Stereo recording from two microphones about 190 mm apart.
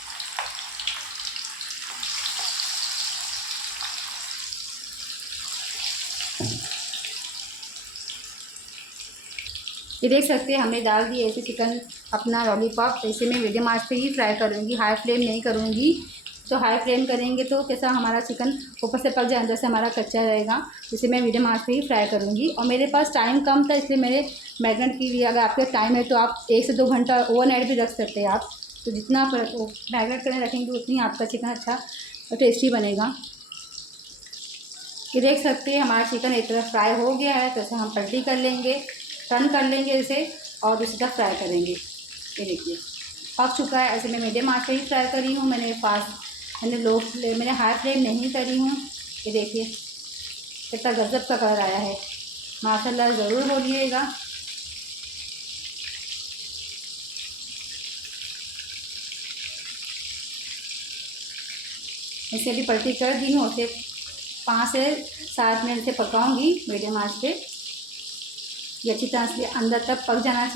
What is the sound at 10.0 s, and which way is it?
A woman's voice, 35° right (ahead or behind).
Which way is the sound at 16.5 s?
35° right (ahead or behind).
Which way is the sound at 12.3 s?
15° right (ahead or behind).